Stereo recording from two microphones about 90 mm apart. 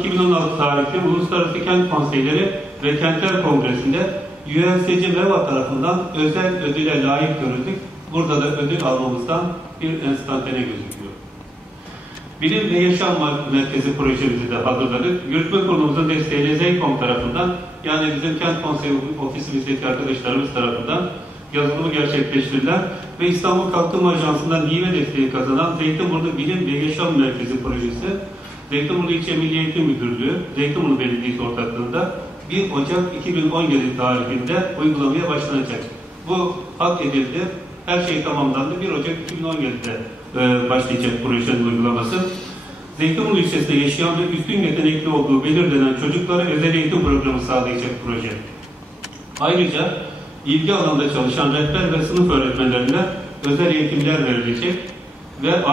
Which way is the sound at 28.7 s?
15° right (ahead or behind).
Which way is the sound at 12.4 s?
15° right (ahead or behind).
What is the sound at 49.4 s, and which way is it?
A man's voice, 15° right (ahead or behind).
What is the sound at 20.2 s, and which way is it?
A man's voice, 15° right (ahead or behind).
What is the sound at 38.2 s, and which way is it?
A man's voice, 15° right (ahead or behind).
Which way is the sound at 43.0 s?
15° right (ahead or behind).